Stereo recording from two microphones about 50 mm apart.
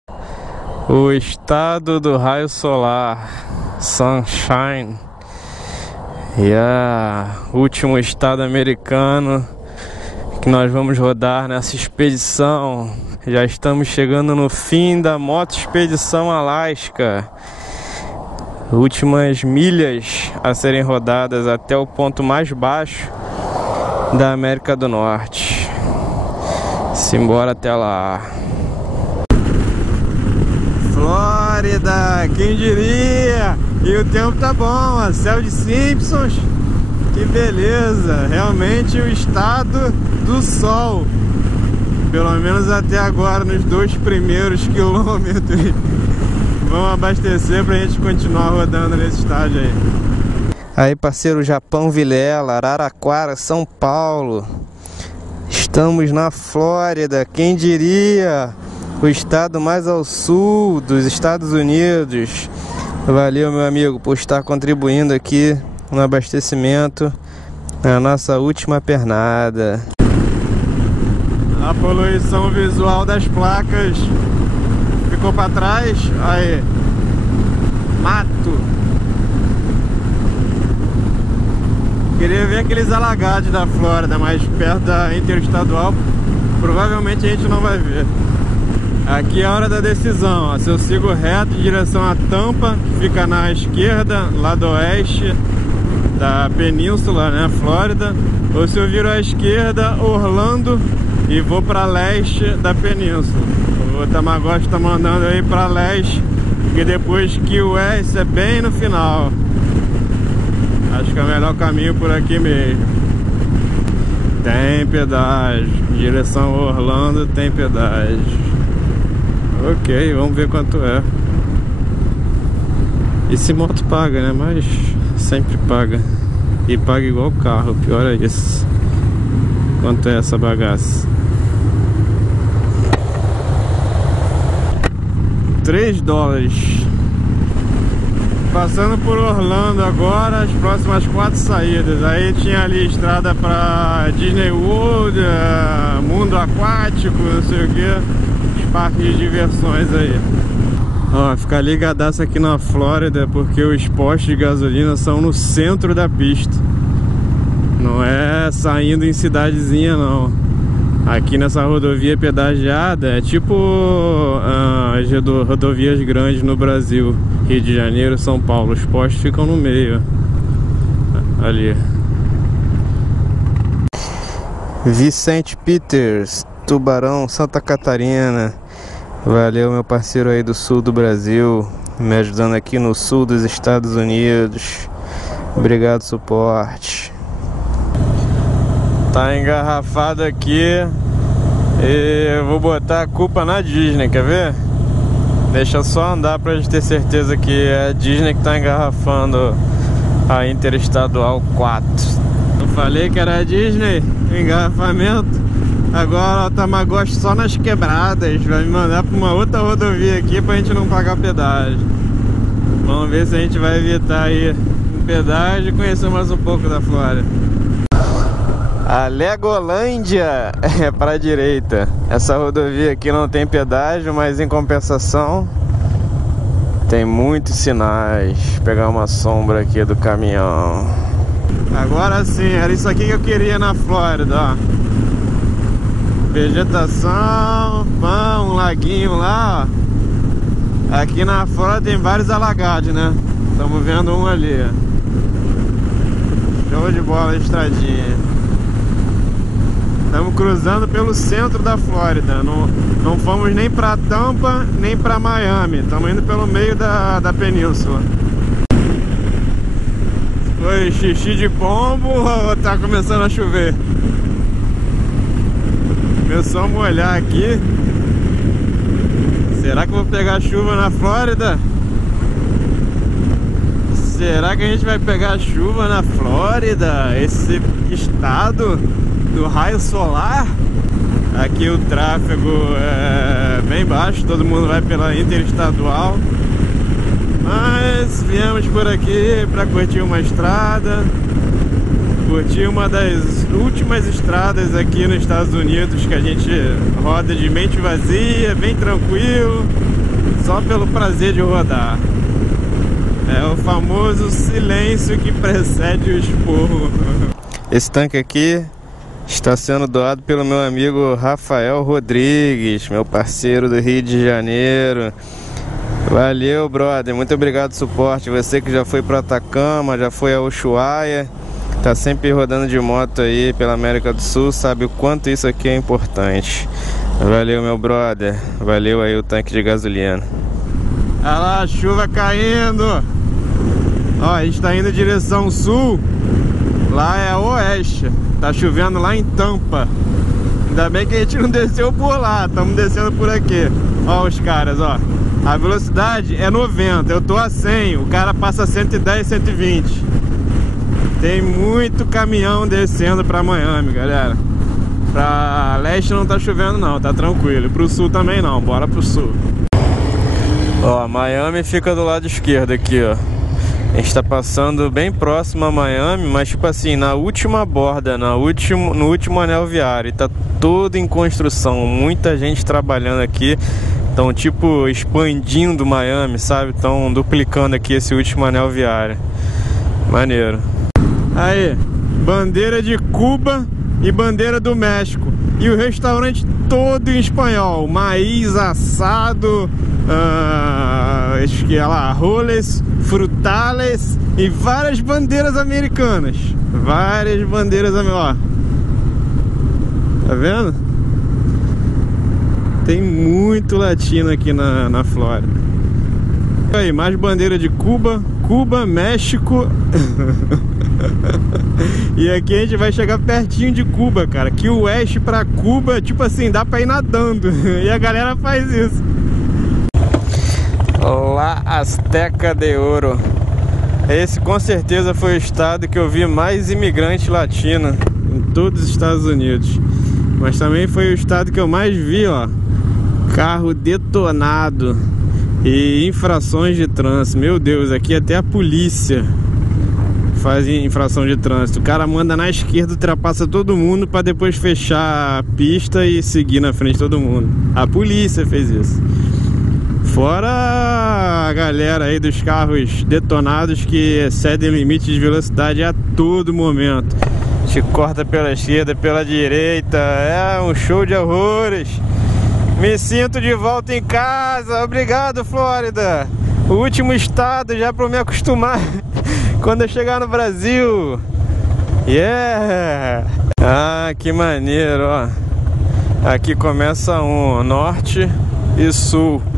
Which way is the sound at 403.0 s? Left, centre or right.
Centre.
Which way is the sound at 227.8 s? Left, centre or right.
Centre.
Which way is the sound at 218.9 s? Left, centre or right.
Centre.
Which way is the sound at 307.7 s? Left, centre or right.
Centre.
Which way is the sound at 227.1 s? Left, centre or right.
Left.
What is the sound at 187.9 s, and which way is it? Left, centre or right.
Vehicle, centre.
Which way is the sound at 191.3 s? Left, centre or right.
Centre.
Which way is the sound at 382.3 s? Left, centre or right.
Centre.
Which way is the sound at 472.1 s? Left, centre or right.
Centre.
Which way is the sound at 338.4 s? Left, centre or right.
Centre.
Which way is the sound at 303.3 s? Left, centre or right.
Centre.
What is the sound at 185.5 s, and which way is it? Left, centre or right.
Speech, centre.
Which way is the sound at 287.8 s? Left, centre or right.
Centre.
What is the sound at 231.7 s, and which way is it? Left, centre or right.
Speech, centre.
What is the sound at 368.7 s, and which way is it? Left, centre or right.
Speech, centre.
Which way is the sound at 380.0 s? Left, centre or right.
Centre.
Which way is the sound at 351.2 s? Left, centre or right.
Centre.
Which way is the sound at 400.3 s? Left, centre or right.
Centre.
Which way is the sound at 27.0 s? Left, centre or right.
Centre.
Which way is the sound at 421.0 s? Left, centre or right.
Centre.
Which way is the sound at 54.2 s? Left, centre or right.
Centre.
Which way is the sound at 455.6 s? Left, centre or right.
Centre.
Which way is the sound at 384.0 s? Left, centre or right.
Centre.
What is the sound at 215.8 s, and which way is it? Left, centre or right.
Speech, centre.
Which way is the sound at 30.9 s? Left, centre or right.
Centre.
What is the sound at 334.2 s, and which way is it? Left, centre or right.
Speech, centre.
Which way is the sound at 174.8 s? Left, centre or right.
Centre.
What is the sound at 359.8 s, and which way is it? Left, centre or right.
Vehicle, left.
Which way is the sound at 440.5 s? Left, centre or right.
Centre.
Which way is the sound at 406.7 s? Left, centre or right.
Centre.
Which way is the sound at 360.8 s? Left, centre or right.
Centre.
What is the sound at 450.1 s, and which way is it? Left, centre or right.
Speech, centre.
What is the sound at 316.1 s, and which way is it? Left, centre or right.
Speech, centre.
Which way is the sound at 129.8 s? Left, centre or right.
Centre.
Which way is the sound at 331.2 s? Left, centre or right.
Centre.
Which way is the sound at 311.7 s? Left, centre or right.
Centre.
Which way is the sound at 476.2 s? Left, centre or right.
Centre.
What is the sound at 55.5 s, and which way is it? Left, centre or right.
Speech, centre.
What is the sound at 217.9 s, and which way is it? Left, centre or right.
Vehicle, centre.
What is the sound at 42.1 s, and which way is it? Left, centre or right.
Speech, centre.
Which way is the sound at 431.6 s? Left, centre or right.
Centre.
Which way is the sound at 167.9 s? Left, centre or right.
Centre.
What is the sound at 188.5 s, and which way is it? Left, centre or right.
Vehicle, centre.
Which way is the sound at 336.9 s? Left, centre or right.
Centre.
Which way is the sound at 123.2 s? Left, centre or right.
Centre.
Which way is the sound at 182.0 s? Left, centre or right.
Centre.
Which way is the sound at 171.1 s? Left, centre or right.
Centre.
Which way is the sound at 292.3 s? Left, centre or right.
Centre.